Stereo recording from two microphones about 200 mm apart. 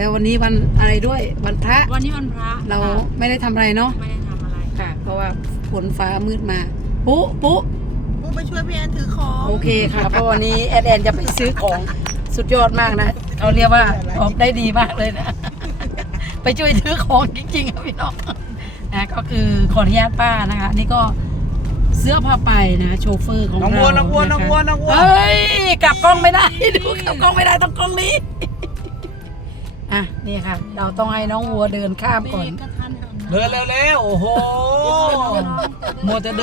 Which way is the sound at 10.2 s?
15° right (ahead or behind).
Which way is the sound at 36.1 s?
35° right (ahead or behind).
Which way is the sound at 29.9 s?
20° right (ahead or behind).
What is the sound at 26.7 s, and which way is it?
Speech, 45° right (ahead or behind).